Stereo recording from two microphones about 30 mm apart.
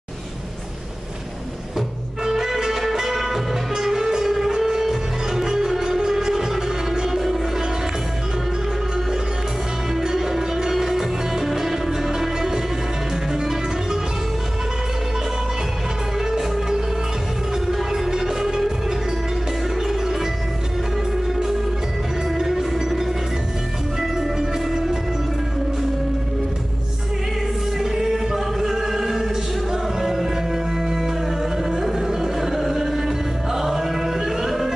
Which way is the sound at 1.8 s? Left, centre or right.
Centre.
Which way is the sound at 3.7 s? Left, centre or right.
Centre.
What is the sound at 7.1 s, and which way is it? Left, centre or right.
Music, centre.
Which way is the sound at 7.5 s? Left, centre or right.
Centre.